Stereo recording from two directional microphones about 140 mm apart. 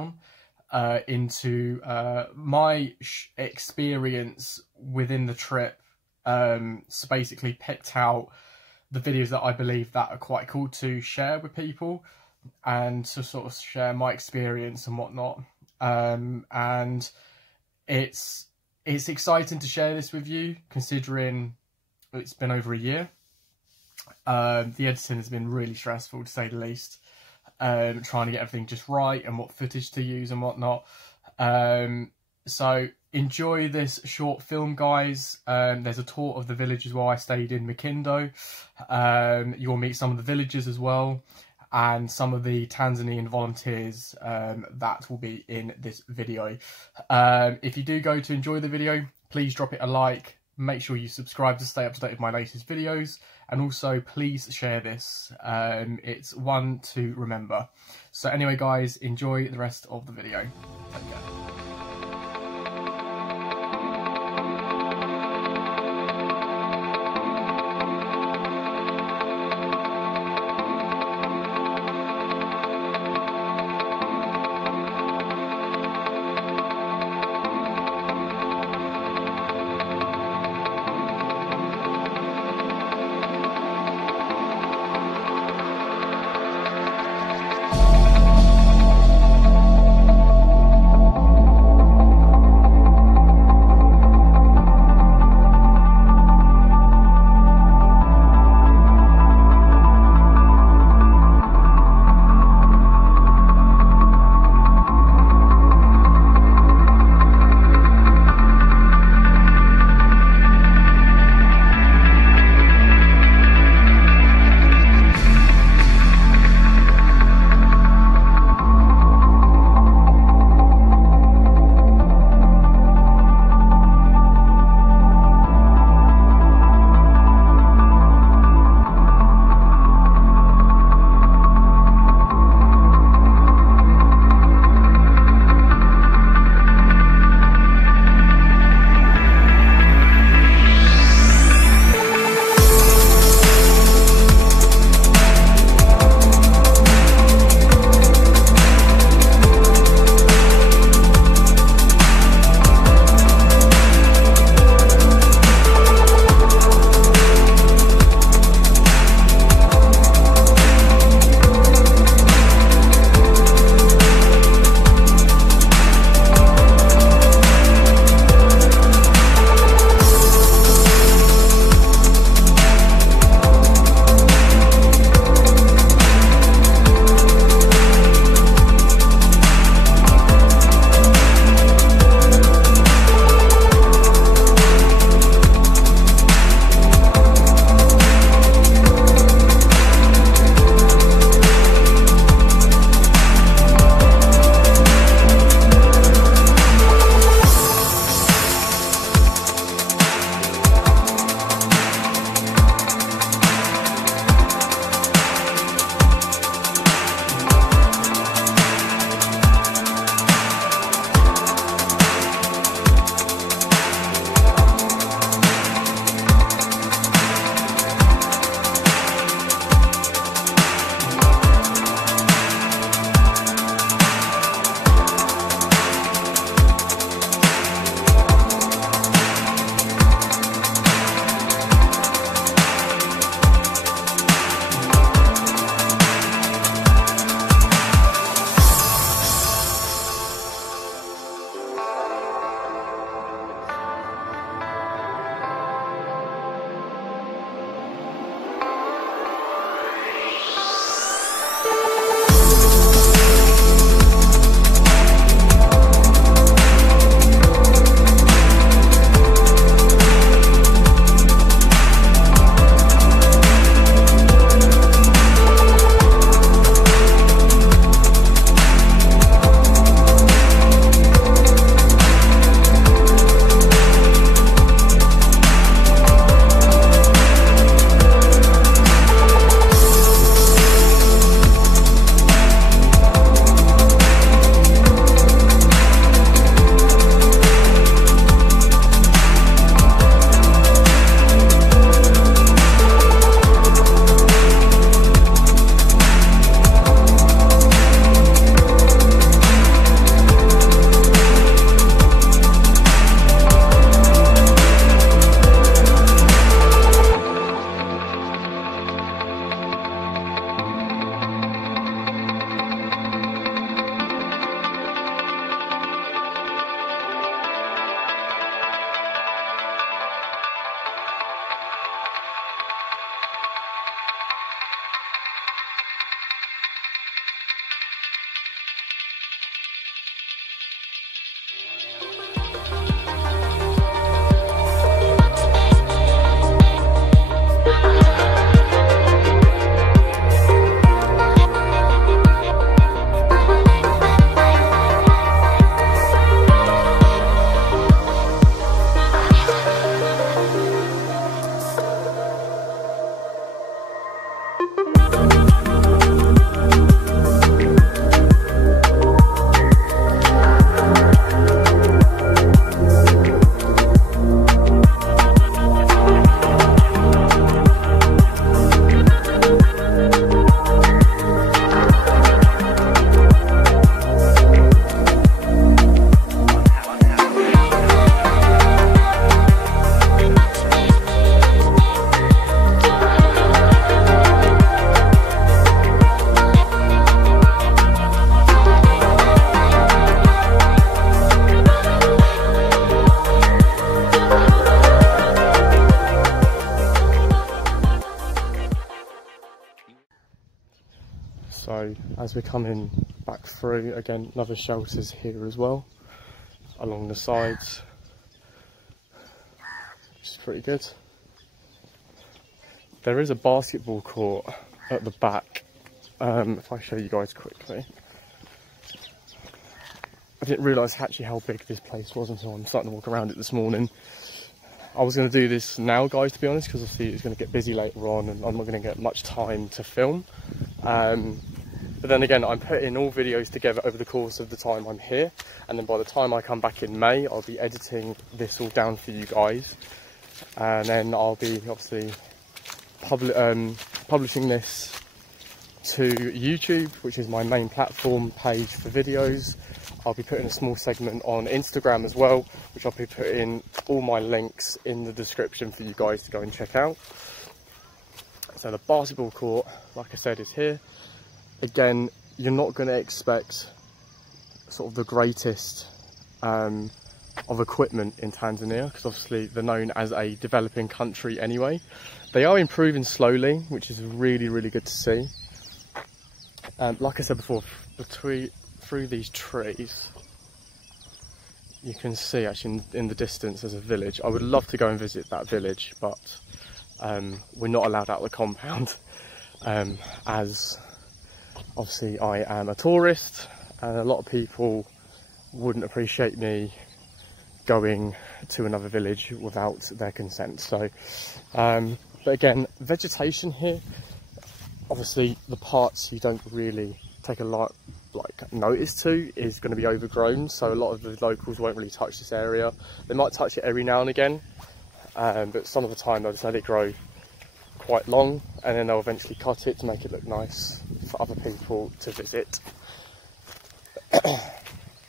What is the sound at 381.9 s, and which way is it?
Music, centre (ahead or behind).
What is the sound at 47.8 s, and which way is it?
Speech, 25° left (ahead or behind).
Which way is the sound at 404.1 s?
40° left (ahead or behind).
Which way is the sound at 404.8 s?
25° left (ahead or behind).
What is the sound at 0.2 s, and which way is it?
Speech, 20° left (ahead or behind).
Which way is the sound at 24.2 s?
20° left (ahead or behind).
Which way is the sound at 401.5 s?
15° left (ahead or behind).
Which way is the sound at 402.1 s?
25° left (ahead or behind).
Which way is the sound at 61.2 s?
Centre (ahead or behind).